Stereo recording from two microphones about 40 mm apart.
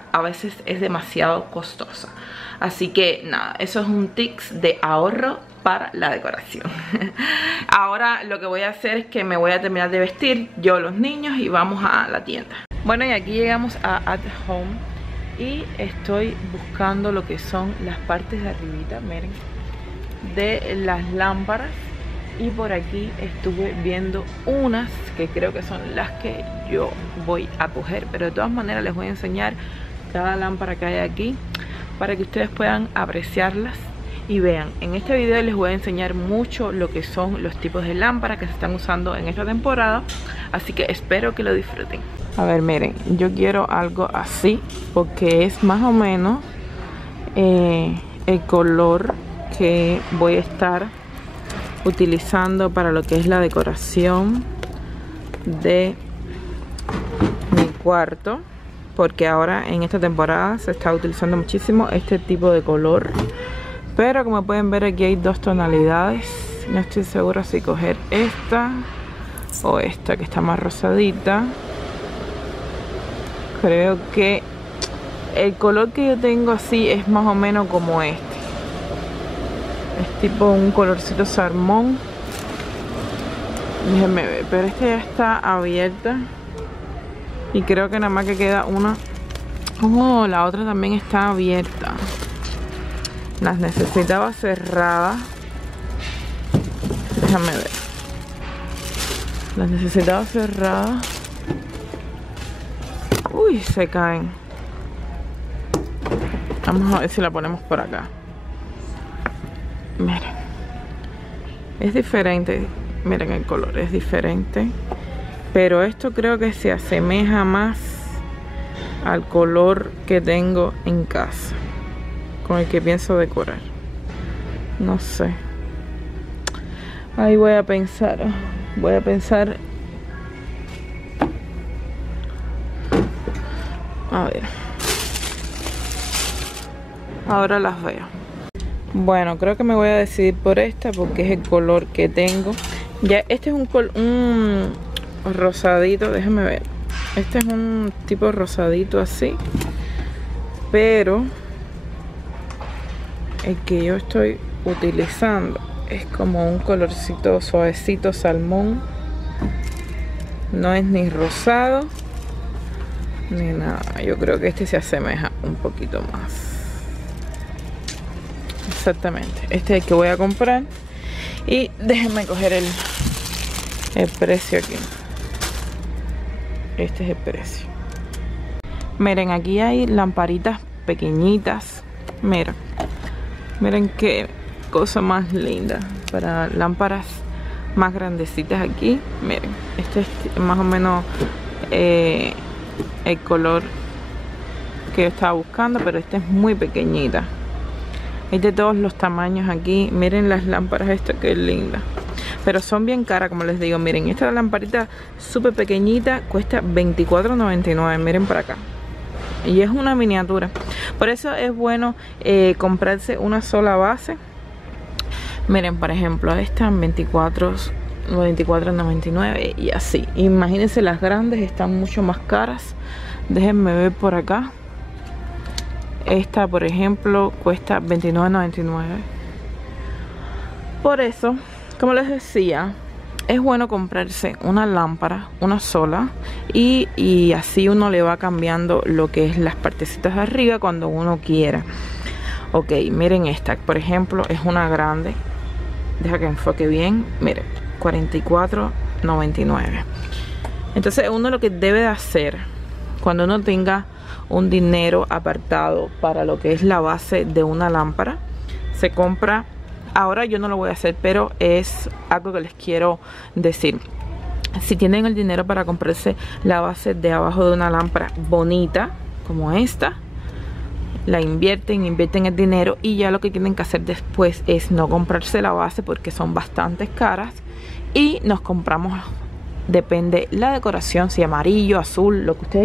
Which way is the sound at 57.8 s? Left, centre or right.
Centre.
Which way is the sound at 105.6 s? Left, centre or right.
Centre.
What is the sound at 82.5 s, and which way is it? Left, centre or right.
Vehicle, centre.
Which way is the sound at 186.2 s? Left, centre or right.
Centre.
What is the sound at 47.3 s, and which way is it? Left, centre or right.
Speech, left.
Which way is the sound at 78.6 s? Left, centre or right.
Centre.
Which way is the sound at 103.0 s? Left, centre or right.
Centre.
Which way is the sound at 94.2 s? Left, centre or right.
Centre.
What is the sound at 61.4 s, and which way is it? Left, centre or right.
Speech, left.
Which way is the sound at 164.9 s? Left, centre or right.
Centre.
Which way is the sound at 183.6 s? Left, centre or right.
Centre.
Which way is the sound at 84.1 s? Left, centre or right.
Centre.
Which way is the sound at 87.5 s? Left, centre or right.
Centre.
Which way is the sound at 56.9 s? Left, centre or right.
Centre.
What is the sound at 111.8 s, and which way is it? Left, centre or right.
Speech, centre.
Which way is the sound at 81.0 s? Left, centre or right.
Centre.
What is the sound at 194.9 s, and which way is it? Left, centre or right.
Speech, centre.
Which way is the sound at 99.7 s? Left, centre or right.
Left.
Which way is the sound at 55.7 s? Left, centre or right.
Centre.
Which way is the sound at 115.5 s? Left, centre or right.
Centre.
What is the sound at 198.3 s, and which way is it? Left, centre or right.
Speech, centre.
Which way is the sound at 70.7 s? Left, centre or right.
Centre.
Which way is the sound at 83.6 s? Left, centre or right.
Centre.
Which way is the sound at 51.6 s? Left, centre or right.
Centre.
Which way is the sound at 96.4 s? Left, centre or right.
Centre.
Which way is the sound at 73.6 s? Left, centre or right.
Centre.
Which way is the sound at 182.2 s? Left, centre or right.
Centre.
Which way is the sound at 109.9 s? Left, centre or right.
Left.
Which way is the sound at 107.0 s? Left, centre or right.
Left.